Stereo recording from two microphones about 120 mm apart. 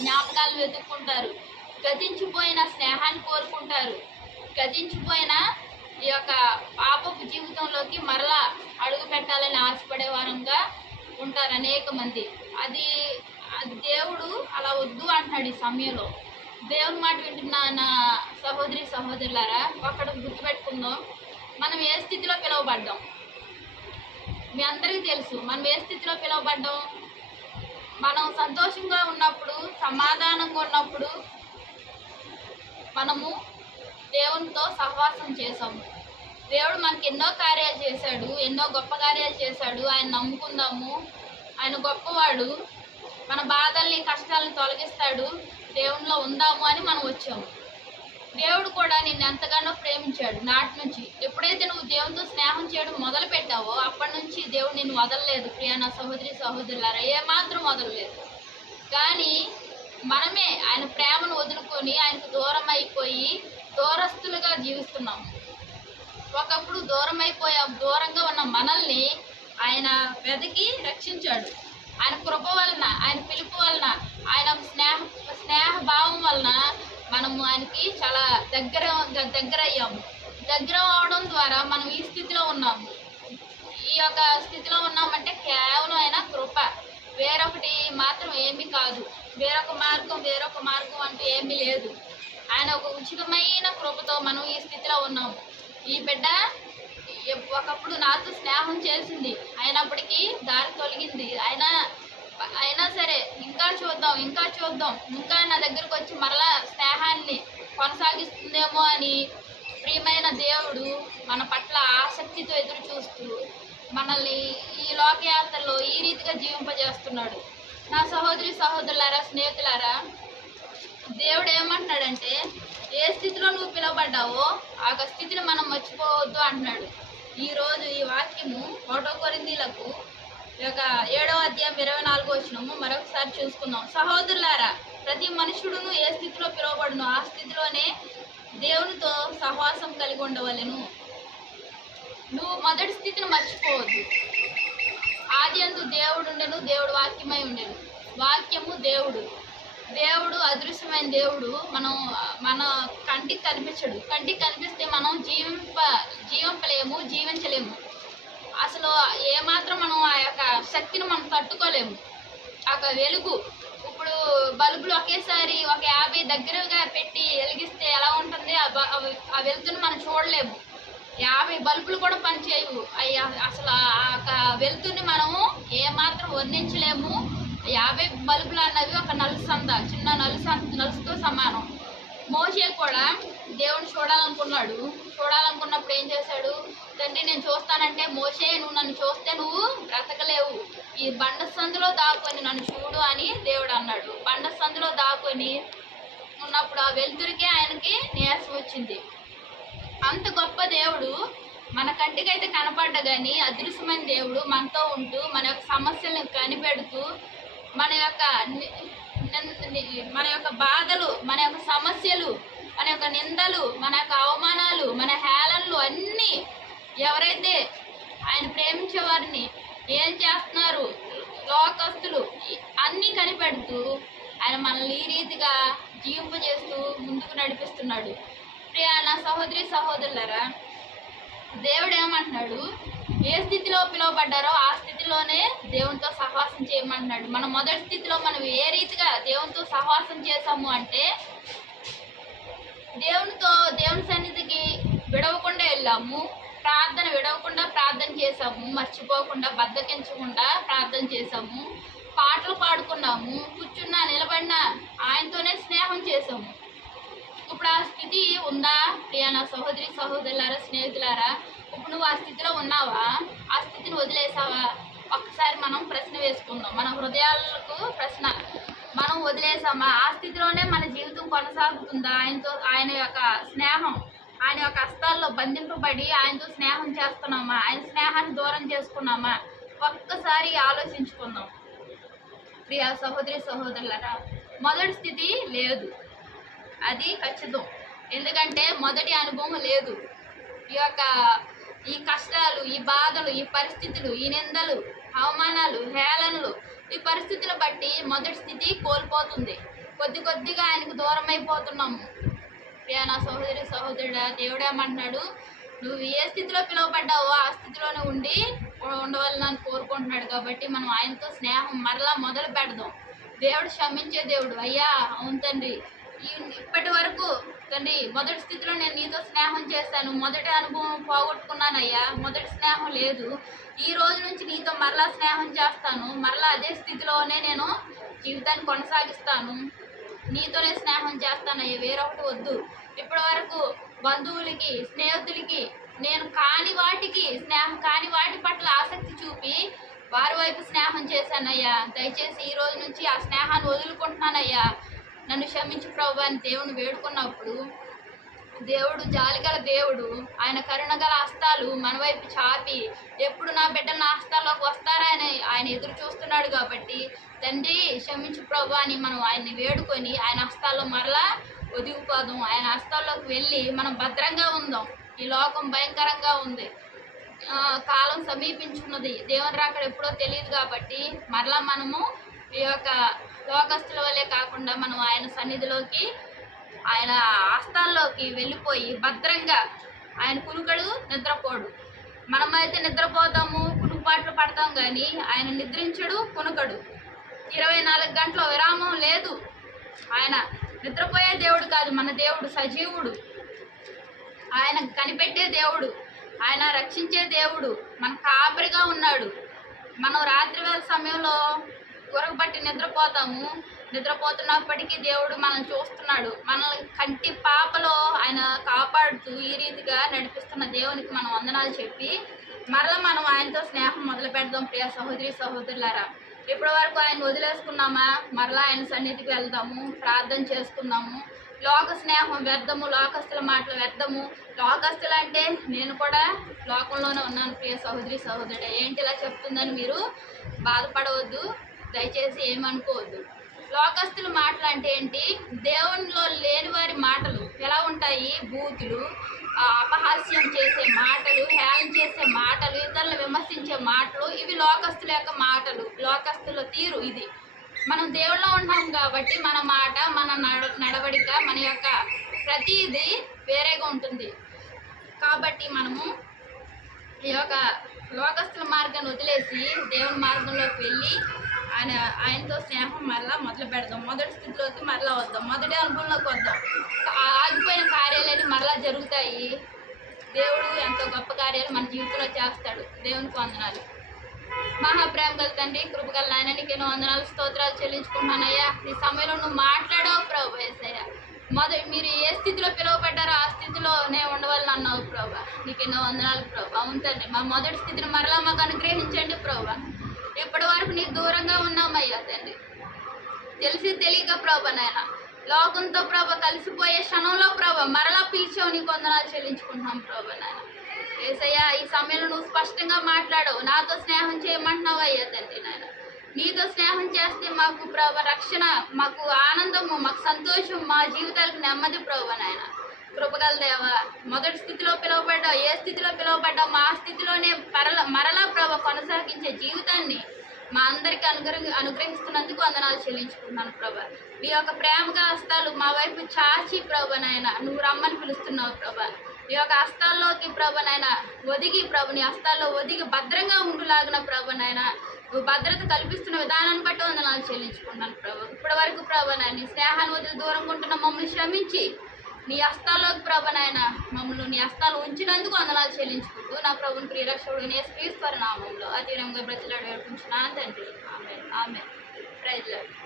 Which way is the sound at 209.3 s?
Centre (ahead or behind).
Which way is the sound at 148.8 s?
Centre (ahead or behind).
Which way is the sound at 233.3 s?
Centre (ahead or behind).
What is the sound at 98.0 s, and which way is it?
A woman's voice, centre (ahead or behind).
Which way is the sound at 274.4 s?
10° right (ahead or behind).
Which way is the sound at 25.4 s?
Centre (ahead or behind).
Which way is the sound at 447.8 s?
10° right (ahead or behind).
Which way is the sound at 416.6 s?
20° right (ahead or behind).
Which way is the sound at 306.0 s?
10° right (ahead or behind).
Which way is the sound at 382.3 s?
10° right (ahead or behind).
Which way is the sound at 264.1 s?
5° left (ahead or behind).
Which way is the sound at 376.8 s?
10° right (ahead or behind).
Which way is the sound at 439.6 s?
10° right (ahead or behind).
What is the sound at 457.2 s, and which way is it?
A woman's voice, 10° right (ahead or behind).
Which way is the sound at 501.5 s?
10° right (ahead or behind).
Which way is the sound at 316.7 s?
15° right (ahead or behind).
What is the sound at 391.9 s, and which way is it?
A woman's voice, 15° right (ahead or behind).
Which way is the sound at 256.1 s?
10° left (ahead or behind).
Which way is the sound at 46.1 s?
Centre (ahead or behind).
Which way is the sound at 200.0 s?
Centre (ahead or behind).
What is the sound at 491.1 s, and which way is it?
A woman's voice, 10° right (ahead or behind).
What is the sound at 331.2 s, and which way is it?
A woman's voice, 15° right (ahead or behind).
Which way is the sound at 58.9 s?
Centre (ahead or behind).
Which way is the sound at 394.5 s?
10° right (ahead or behind).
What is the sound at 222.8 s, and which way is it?
A woman's voice, centre (ahead or behind).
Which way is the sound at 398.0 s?
15° right (ahead or behind).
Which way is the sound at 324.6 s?
15° right (ahead or behind).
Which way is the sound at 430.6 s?
10° right (ahead or behind).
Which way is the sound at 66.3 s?
5° left (ahead or behind).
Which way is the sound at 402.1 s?
10° right (ahead or behind).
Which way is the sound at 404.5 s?
10° right (ahead or behind).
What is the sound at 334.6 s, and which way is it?
A woman's voice, 15° right (ahead or behind).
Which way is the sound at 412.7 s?
15° right (ahead or behind).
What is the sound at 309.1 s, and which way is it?
A woman's voice, 10° right (ahead or behind).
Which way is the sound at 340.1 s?
10° right (ahead or behind).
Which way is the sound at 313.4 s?
10° right (ahead or behind).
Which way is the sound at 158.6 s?
Centre (ahead or behind).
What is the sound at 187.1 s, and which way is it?
A woman's voice, centre (ahead or behind).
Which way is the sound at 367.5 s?
5° right (ahead or behind).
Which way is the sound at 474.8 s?
10° right (ahead or behind).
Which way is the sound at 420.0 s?
15° right (ahead or behind).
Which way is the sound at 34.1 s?
Centre (ahead or behind).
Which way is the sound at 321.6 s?
15° right (ahead or behind).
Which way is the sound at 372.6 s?
5° right (ahead or behind).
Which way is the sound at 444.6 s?
10° right (ahead or behind).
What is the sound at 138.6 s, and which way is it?
A woman's voice, centre (ahead or behind).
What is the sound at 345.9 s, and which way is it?
A woman's voice, 5° right (ahead or behind).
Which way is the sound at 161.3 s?
5° left (ahead or behind).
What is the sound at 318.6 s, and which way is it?
A woman's voice, 15° right (ahead or behind).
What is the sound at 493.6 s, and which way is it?
A woman's voice, 15° right (ahead or behind).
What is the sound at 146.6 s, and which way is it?
A woman's voice, centre (ahead or behind).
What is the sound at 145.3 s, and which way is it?
A woman's voice, centre (ahead or behind).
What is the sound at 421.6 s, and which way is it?
A woman's voice, 10° right (ahead or behind).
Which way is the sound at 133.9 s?
Centre (ahead or behind).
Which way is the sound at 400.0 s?
10° right (ahead or behind).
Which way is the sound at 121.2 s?
5° left (ahead or behind).